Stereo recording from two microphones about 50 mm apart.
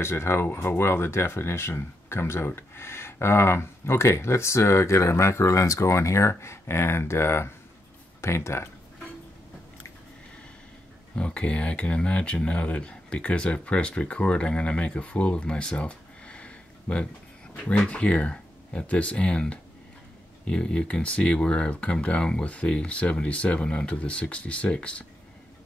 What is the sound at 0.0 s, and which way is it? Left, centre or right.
Speech, left.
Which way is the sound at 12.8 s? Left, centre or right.
Left.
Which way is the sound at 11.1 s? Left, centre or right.
Left.